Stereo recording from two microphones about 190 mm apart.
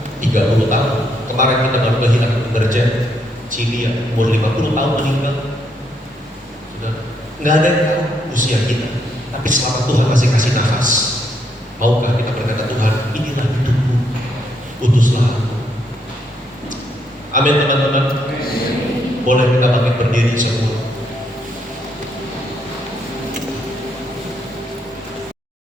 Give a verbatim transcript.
tiga puluh tahun. Kemarin kita baru kehilangan Merjen Cilia, umur lima puluh tahun meninggal. Sudah nggak ada yang tahu usia kita. Tapi selama Tuhan masih kasih nafas, maukah kita berkata, Tuhan, inilah hidupku, utuslah aku. Amin teman-teman. Boleh kita bangkit berdiri semua.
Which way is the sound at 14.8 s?
45° right (ahead or behind).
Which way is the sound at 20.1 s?
45° right (ahead or behind).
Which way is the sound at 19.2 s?
45° right (ahead or behind).